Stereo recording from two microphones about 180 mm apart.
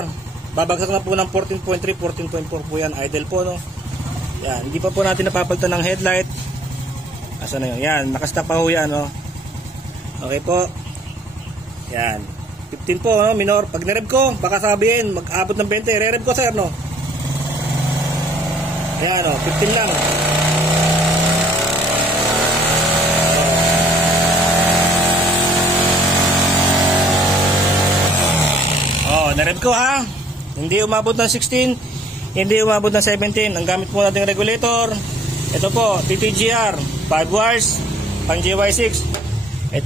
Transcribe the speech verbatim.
Babagsak na po ng fourteen point three, fourteen point four po yan, idle po, no. Yan, hindi pa po natin napapalitan ng headlight. Asa na yun? Yan, nakastop pa ho yan, no. Okay po. Yan, fifteen po, no, minor. Pag nirev ko, baka sabihin mag-abot ng twenty. Re-rev ko, sir, no. Yan, no, fifteen lang. Oh, nirev ko, ha. Hindi umabot ng sixteen, hindi umabot ng seventeen. Ang gamit po natin regulator, ito po, T T G R, five wires, pang G Y six.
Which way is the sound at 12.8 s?
15° right (ahead or behind).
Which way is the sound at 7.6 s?
15° left (ahead or behind).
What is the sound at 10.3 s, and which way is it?
Speech, 15° right (ahead or behind).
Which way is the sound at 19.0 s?
20° right (ahead or behind).